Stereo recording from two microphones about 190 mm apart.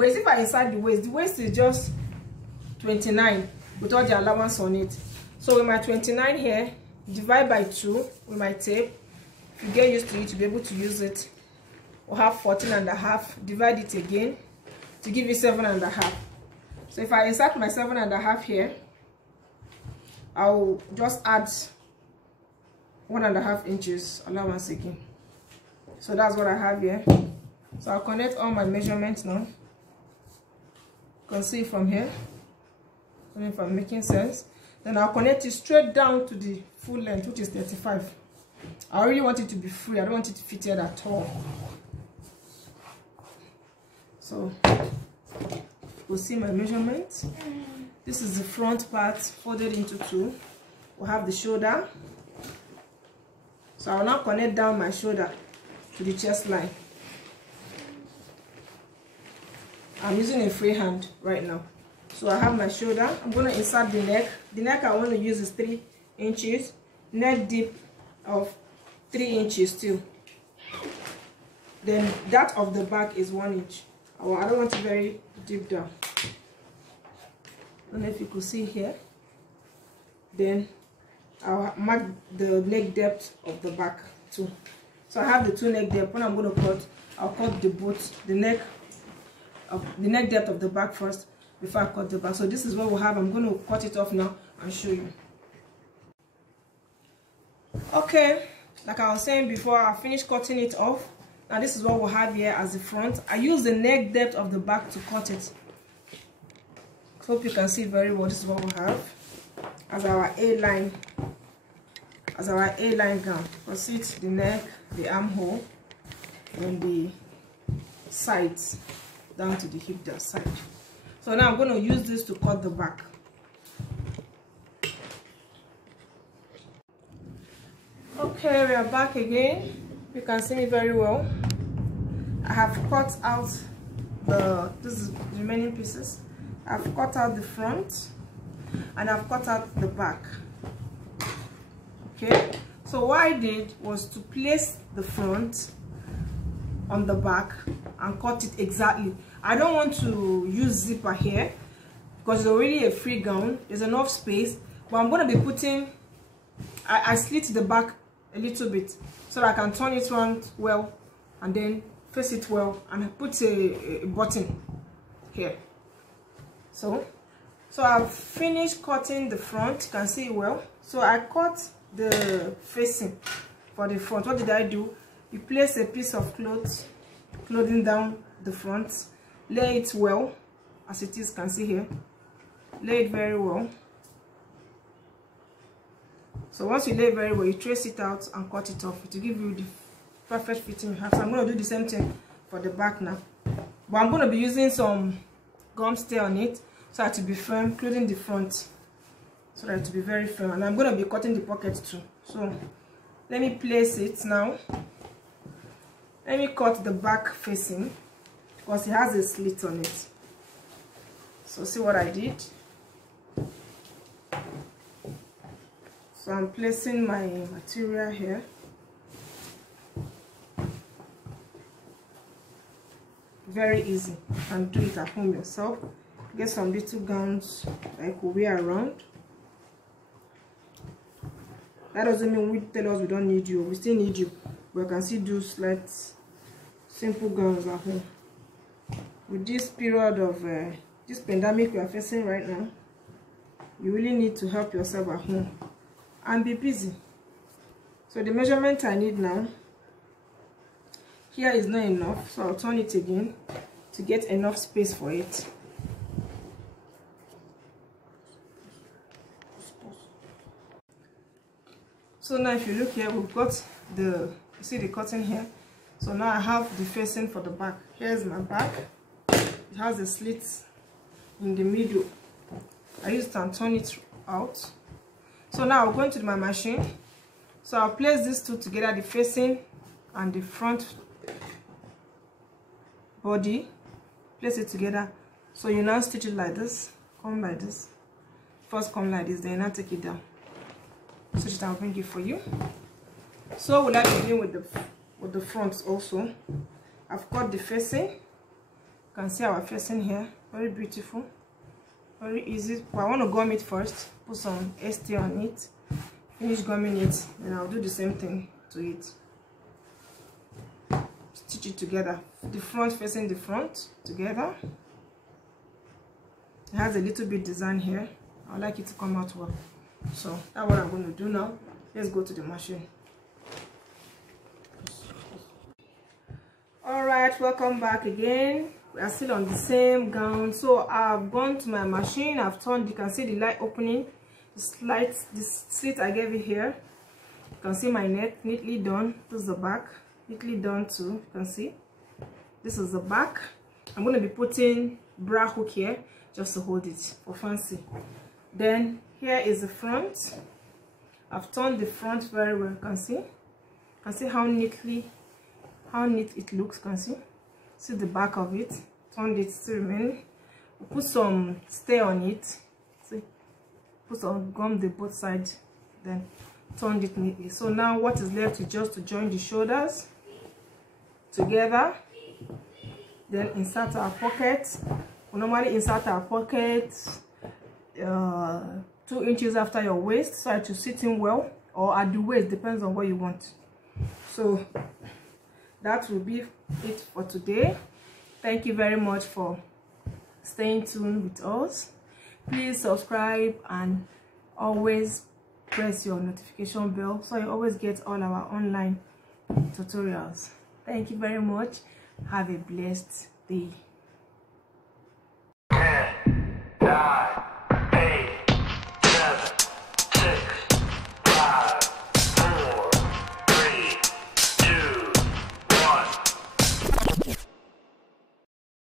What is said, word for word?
If I inside the waist, the waist is just twenty-nine without the allowance on it. So with my twenty-nine here, divide by two with my tape. If you get used to it, you'll be able to use it. We'll have fourteen and a half. Divide it again to give you seven and a half. So if I insert my seven and a half here, I'll just add one and a half inches allowance again. So that's what I have here. So I'll connect all my measurements now. You can see from here, if I'm making sense. Then I'll connect it straight down to the full length, which is thirty-five. I really want it to be free. I don't want it to fit here at all. So we'll see my measurements. This is the front part folded into two. We'll have the shoulder. So I'll now connect down my shoulder to the chest line. I'm using a free hand right now. So I have my shoulder. I'm going to insert the neck. The neck I want to use is three inches. Neck deep of three inches too. Then that of the back is one inch. Oh, I don't want it very deep down. I don't know if you could see here. Then I'll mark the neck depth of the back too. So I have the two neck depth. When I'm going to cut, I'll cut the both, the neck of the neck depth of the back first before I cut the back. So this is what we'll have. I'm going to cut it off now and show you. Okay, like I was saying before, I finished cutting it off. Now this is what we'll have here as the front. I use the neck depth of the back to cut it. Hope you can see very well. This is what we'll have as our A-line, as our A-line gown. Proceed the neck, the armhole, and the sides down to the hip that side. So now I'm going to use this to cut the back. Okay, we are back again. You can see me very well. I have cut out the this is the remaining pieces. I've cut out the front and I've cut out the back. Okay, so what I did was to place the front on the back and cut it exactly. I don't want to use zipper here because it's already a free gown. There's enough space, but I'm going to be putting I, I slit the back a little bit so that I can turn it around well and then face it well and put a, a button here. So so I've finished cutting the front. You can see it well. So I cut the facing for the front. What did I do? You place a piece of cloth clothing down the front, lay it well as it is. You can see here, lay it very well. So once you lay it very well, you trace it out and cut it off to give you the perfect fitting you have. So I'm going to do the same thing for the back now, but I'm going to be using some gum stay on it so that to be firm, including the front, so that to be very firm. And I'm going to be cutting the pocket too. So let me place it now. Let me cut the back facing because it has a slit on it. So see what I did. So I'm placing my material here. Very easy. You can do it at home yourself. Get some little gowns that you could wear around. That doesn't mean we tell us we don't need you. We still need you. But you can still do slight simple gowns at home. With this period of uh, this pandemic we are facing right now, you really need to help yourself at home and be busy. So the measurement I need now here is not enough, so I'll turn it again to get enough space for it. So now if you look here, we've got the, you see the cotton here. So now I have the facing for the back. Here's my back. It has a slit in the middle. I used to turn it out. So now I'll go into my machine. So I'll place these two together, the facing and the front body. Place it together. So you now stitch it like this. Come like this. First come like this, then now take it down. Stitch it, I'll bring it for you. So we'll have to begin with the with the fronts also. I've got the facing. You can see our facing here. Very beautiful. Very easy. But I want to gum it first. Put some S T on it. Finish gumming it. Then I'll do the same thing to it. Stitch it together. The front facing the front together. It has a little bit design here. I like it to come out well. So that's what I'm going to do now. Let's go to the machine. Alright, welcome back again. We are still on the same gown. So I've gone to my machine. I've turned, you can see the light opening. This light, this slit I gave it here. You can see my neck neatly done. This is the back, neatly done too. You can see this is the back. I'm going to be putting bra hook here just to hold it for fancy. Then here is the front. I've turned the front very well. You can see, you can see how neatly, how neat it looks. You can see, see the back of it. Turned it still remaining. We'll put some stay on it. See, put some gum the both sides. Then turned it neatly. So now what is left is just to join the shoulders together. Then insert our pocket. We normally insert our pockets uh, two inches after your waist, so it will sit in well, or at the waist, depends on what you want. So that will be it for today. Thank you very much for staying tuned with us. Please subscribe and always press your notification bell so you always get all our online tutorials. Thank you very much. Have a blessed day. ten, nine, eight, seven, six, five, four, three, two, one.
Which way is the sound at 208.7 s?
10° left (ahead or behind).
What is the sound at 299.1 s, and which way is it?
A woman's voice, 5° left (ahead or behind).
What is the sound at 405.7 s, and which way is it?
Sigh, centre (ahead or behind).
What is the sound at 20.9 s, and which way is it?
Speech, 70° left (ahead or behind).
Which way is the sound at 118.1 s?
75° left (ahead or behind).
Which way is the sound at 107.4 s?
60° left (ahead or behind).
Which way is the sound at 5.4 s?
70° left (ahead or behind).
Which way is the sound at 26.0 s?
70° left (ahead or behind).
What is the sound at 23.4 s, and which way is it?
A woman's voice, 65° left (ahead or behind).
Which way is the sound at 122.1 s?
70° left (ahead or behind).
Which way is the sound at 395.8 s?
10° left (ahead or behind).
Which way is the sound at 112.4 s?
70° left (ahead or behind).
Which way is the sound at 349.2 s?
15° left (ahead or behind).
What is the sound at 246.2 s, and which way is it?
Speech, 5° left (ahead or behind).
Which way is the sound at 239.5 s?
5° left (ahead or behind).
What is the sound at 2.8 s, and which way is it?
A woman's voice, 75° left (ahead or behind).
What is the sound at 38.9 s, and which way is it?
Speech, 60° left (ahead or behind).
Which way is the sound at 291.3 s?
10° left (ahead or behind).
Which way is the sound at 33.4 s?
65° left (ahead or behind).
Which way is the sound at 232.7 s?
5° left (ahead or behind).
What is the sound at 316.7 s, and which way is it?
A woman's voice, 5° left (ahead or behind).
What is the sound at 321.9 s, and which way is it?
Speech, 5° left (ahead or behind).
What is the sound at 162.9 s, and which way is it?
A woman's voice, 10° left (ahead or behind).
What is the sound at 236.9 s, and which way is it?
Speech, 5° left (ahead or behind).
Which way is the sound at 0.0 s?
70° left (ahead or behind).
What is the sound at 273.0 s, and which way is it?
Speech, 5° left (ahead or behind).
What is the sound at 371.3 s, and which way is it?
Speech, 10° left (ahead or behind).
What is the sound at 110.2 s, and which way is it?
Speech, 70° left (ahead or behind).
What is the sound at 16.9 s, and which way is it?
A woman's voice, 70° left (ahead or behind).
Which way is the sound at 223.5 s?
5° left (ahead or behind).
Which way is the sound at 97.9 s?
65° left (ahead or behind).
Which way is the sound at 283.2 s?
5° left (ahead or behind).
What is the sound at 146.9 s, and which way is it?
A woman's voice, 10° left (ahead or behind).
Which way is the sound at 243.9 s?
10° left (ahead or behind).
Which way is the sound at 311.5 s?
5° left (ahead or behind).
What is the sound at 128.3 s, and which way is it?
A woman's voice, 10° left (ahead or behind).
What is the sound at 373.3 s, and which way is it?
A woman's voice, 10° left (ahead or behind).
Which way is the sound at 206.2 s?
10° left (ahead or behind).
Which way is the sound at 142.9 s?
10° left (ahead or behind).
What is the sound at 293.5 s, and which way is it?
A woman's voice, 5° right (ahead or behind).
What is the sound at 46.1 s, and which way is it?
Speech, 65° left (ahead or behind).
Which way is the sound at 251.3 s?
5° left (ahead or behind).